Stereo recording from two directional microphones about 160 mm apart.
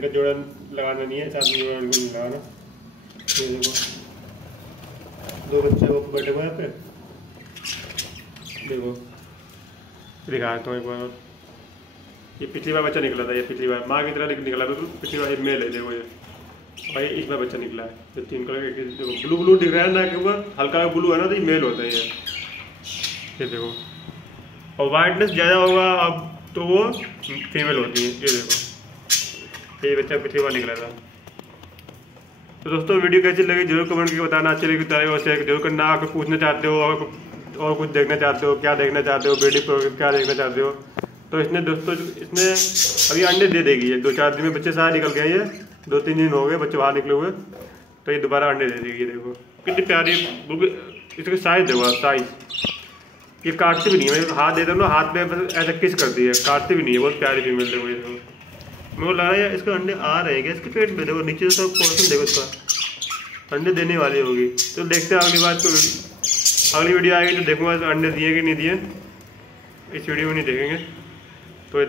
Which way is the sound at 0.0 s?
50° right (ahead or behind).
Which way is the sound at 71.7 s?
Centre (ahead or behind).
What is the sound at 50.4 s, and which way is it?
Speech, 10° right (ahead or behind).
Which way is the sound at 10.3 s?
10° right (ahead or behind).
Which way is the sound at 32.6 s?
5° right (ahead or behind).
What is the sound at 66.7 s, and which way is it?
Speech, 5° right (ahead or behind).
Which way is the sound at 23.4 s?
Centre (ahead or behind).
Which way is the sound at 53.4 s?
10° right (ahead or behind).